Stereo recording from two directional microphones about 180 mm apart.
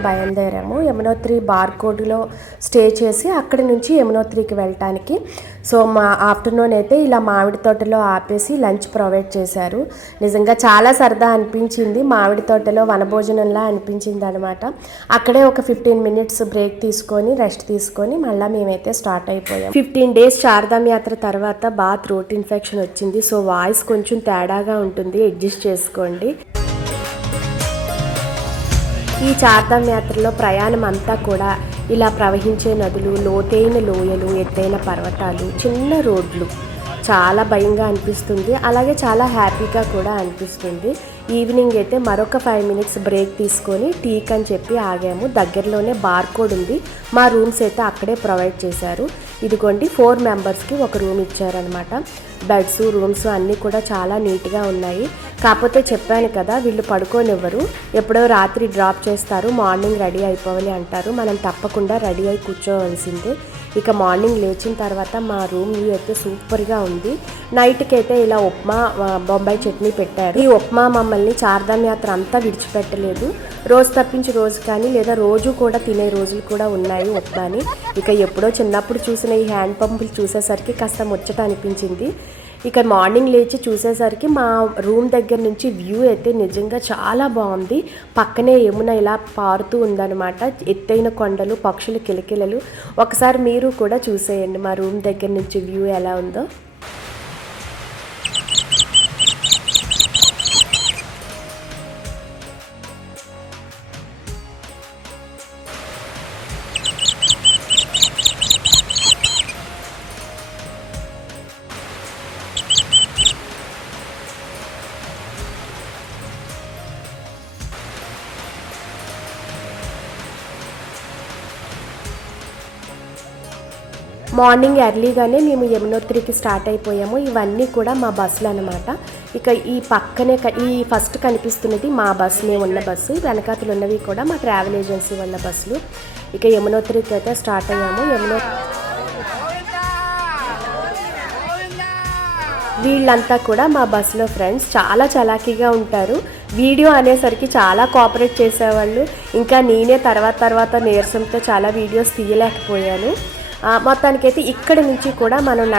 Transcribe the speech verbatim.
బయలుదేరాము. యమునోత్రి బార్కోడ్లో స్టే చేసి అక్కడి నుంచి యమునోత్రికి వెళ్ళటానికి. సో మా ఆఫ్టర్నూన్ అయితే ఇలా మామిడి తోటలో ఆపేసి లంచ్ ప్రొవైడ్ చేశారు. నిజంగా చాలా సరదా అనిపించింది. మామిడి తోటలో వనభోజనంలా అనిపించింది అనమాట. అక్కడే ఒక ఫిఫ్టీన్ మినిట్స్ బ్రేక్ తీసుకొని రెస్ట్ తీసుకొని మళ్ళీ మేమైతే స్టార్ట్ అయిపోయాం. ఫిఫ్టీన్ డేస్ శారదాం యాత్ర తర్వాత బాగా థ్రోట్ ఇన్ఫెక్షన్ వచ్చింది. సో వాయిస్ కొంచెం తేడాగా ఉంటుంది, అడ్జస్ట్ చేసుకోండి. ఈ చార్ధామ్ యాత్రలో ప్రయాణం అంతా కూడా ఇలా ప్రవహించే నదులు, లోతైన లోయలు, ఎత్తైన పర్వతాలు, చిన్న రోడ్లు, చాలా భయంగా అనిపిస్తుంది. అలాగే చాలా హ్యాపీగా కూడా అనిపిస్తుంది. ఈవినింగ్ అయితే మరొక ఫైవ్ మినిట్స్ బ్రేక్ తీసుకొని టీక్ అని చెప్పి ఆగాము. దగ్గరలోనే బార్కోడ్ ఉంది. మా రూమ్స్ అయితే అక్కడే ప్రొవైడ్ చేశారు. ఇదిగోండి ఫోర్ మెంబర్స్కి ఒక రూమ్ ఇచ్చారనమాట. బెడ్స్, రూమ్స్ అన్నీ కూడా చాలా నీట్గా ఉన్నాయి. కాకపోతే చెప్పాను కదా, వీళ్ళు పడుకోనివ్వరు. ఎప్పుడో రాత్రి డ్రాప్ చేస్తారు, మార్నింగ్ రెడీ అయిపోవాలి అంటారు. మనం తప్పకుండా రెడీ అయి కూర్చోవలసిందే. ఇక మార్నింగ్ లేచిన తర్వాత మా రూమ్ వ్యూ అయితే సూపర్గా ఉంది. నైట్కి అయితే ఇలా ఉప్మా, బొంబాయి చట్నీ పెట్టారు. ఈ ఉప్మా మమ్మల్ని చార్ధామ్ యాత్ర అంతా విడిచిపెట్టలేదు. రోజు తప్పించి రోజు కానీ లేదా రోజు కూడా తినే రోజులు కూడా ఉన్నాయి ఉప్మాని. ఇక ఎప్పుడో చిన్నప్పుడు చూసిన ఈ హ్యాండ్ పంపులు చూసేసరికి కాస్త ముచ్చట అనిపించింది. ఇక మార్నింగ్ లేచి చూసేసరికి మా రూమ్ దగ్గర నుంచి వ్యూ అయితే నిజంగా చాలా బాగుంది. పక్కనే యమున ఇలా పారుతూ ఉందన్నమాట. ఎత్తైన కొండలు, పక్షులు కిలకిలలు. ఒకసారి మీరు కూడా చూసేయండి మా రూమ్ దగ్గర నుంచి వ్యూ ఎలా ఉందో. మార్నింగ్ ఎర్లీగానే మేము యమునోత్రికి స్టార్ట్ అయిపోయాము. ఇవన్నీ కూడా మా బస్సులు అనమాట. ఇక ఈ పక్కనే ఈ ఫస్ట్ కనిపిస్తున్నది మా బస్సు, మేము ఉన్న బస్సు. వెనకాతలు ఉన్నవి కూడా మా ట్రావెల్ ఏజెన్సీ వాళ్ళ బస్సులు. ఇక యమునోత్రికి అయితే స్టార్ట్ అయ్యాము. యమునో వీళ్ళంతా కూడా మా బస్సులో ఫ్రెండ్స్. చాలా చలాకీగా ఉంటారు. వీడియో అనేసరికి చాలా కోఆపరేట్ చేసేవాళ్ళు. ఇంకా నేనే తర్వాత తర్వాత నీరసంతో చాలా వీడియోస్ తీయలేకపోయాను. మొత్తానికైతే ఇక్కడి నుంచి కూడా మనం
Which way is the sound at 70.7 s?
5° right (ahead or behind).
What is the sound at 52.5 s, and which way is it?
A woman's voice, 10° right (ahead or behind).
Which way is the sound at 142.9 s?
10° right (ahead or behind).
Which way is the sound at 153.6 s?
10° right (ahead or behind).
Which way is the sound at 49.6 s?
10° right (ahead or behind).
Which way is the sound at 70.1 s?
15° right (ahead or behind).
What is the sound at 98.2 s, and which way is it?
Bird, centre (ahead or behind).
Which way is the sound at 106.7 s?
Centre (ahead or behind).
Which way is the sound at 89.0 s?
10° right (ahead or behind).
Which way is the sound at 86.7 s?
10° right (ahead or behind).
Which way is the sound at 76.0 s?
15° right (ahead or behind).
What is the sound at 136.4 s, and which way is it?
A woman's voice, centre (ahead or behind).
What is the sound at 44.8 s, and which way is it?
A woman's voice, 10° right (ahead or behind).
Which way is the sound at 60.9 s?
15° right (ahead or behind).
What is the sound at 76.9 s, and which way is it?
Speech, 20° left (ahead or behind).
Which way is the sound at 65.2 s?
Centre (ahead or behind).